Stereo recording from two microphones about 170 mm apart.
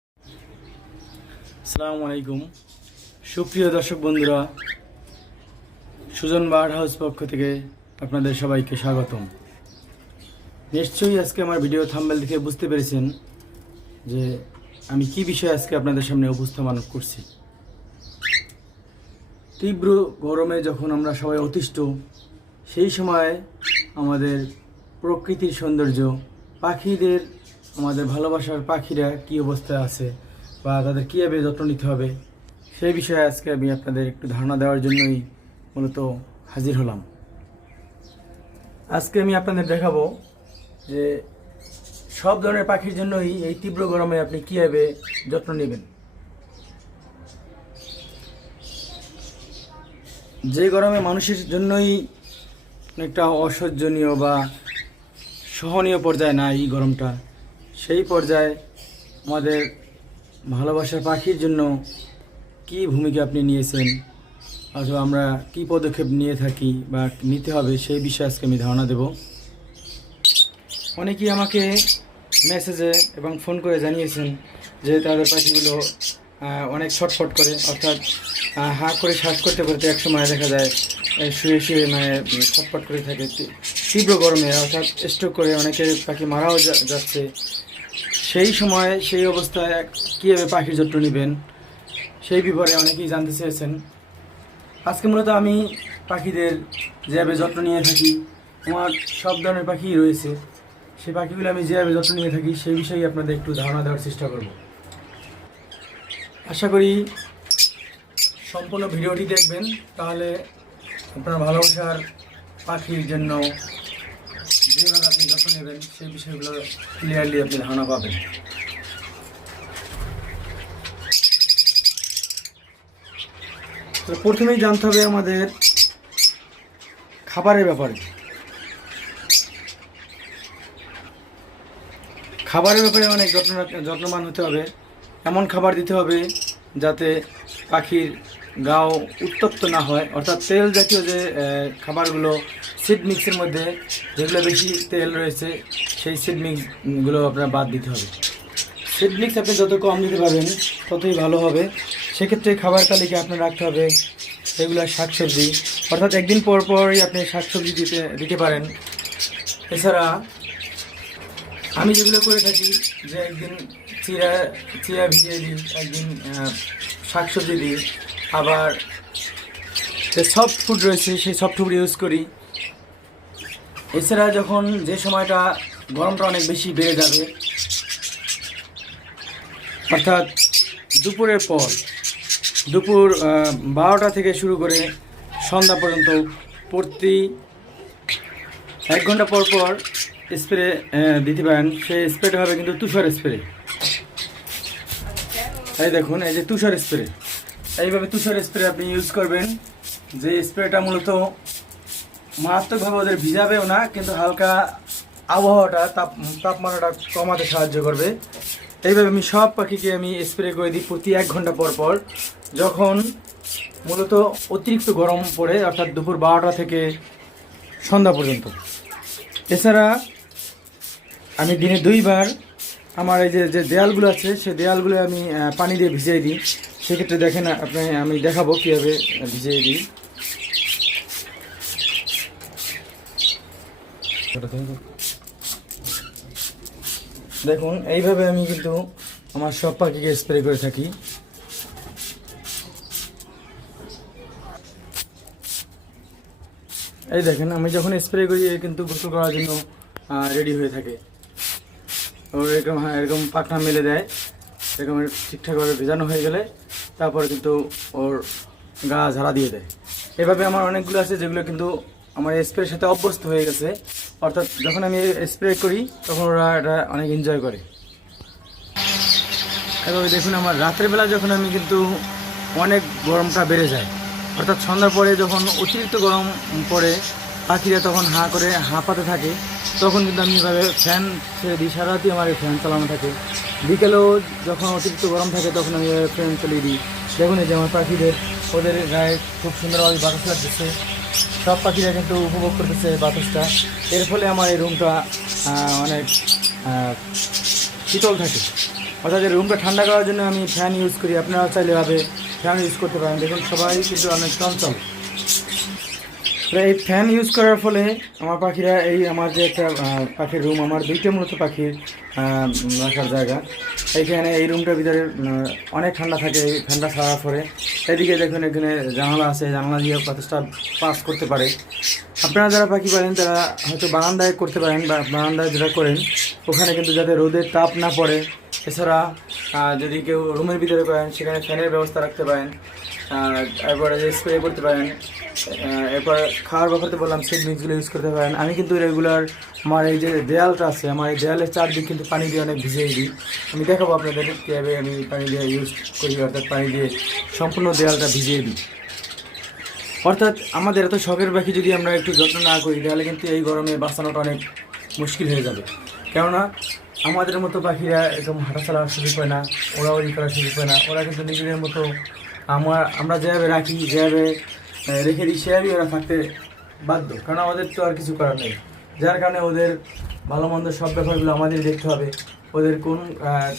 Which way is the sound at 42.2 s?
10° left (ahead or behind).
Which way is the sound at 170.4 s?
5° left (ahead or behind).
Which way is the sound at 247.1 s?
15° left (ahead or behind).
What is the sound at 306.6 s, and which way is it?
Speech, 10° right (ahead or behind).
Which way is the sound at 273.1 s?
Centre (ahead or behind).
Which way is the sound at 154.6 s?
Centre (ahead or behind).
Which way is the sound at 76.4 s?
Centre (ahead or behind).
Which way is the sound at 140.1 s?
Centre (ahead or behind).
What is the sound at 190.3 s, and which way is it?
Speech, 5° left (ahead or behind).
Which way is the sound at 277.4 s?
Centre (ahead or behind).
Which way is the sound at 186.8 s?
Centre (ahead or behind).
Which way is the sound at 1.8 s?
5° left (ahead or behind).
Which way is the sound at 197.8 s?
15° left (ahead or behind).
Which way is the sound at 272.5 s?
15° right (ahead or behind).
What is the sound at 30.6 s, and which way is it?
Speech, 5° right (ahead or behind).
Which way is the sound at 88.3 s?
Centre (ahead or behind).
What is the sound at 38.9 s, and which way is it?
A man's voice, 10° left (ahead or behind).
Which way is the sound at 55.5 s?
5° left (ahead or behind).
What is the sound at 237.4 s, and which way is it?
Speech, 10° left (ahead or behind).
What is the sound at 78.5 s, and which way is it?
Speech, centre (ahead or behind).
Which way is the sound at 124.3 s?
15° right (ahead or behind).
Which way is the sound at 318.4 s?
5° right (ahead or behind).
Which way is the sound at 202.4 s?
20° left (ahead or behind).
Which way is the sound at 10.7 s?
10° left (ahead or behind).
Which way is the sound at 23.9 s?
15° left (ahead or behind).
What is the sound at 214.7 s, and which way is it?
Speech, 5° left (ahead or behind).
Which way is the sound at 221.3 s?
5° left (ahead or behind).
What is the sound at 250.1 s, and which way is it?
Speech, 15° left (ahead or behind).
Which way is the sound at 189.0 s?
5° left (ahead or behind).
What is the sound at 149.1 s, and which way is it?
Speech, centre (ahead or behind).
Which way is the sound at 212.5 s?
Centre (ahead or behind).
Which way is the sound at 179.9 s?
5° left (ahead or behind).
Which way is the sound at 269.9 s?
5° right (ahead or behind).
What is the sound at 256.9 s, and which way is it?
A man's voice, 5° left (ahead or behind).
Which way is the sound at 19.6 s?
10° left (ahead or behind).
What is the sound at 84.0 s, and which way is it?
Speech, centre (ahead or behind).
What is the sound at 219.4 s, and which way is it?
Speech, 10° left (ahead or behind).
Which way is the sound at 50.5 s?
15° left (ahead or behind).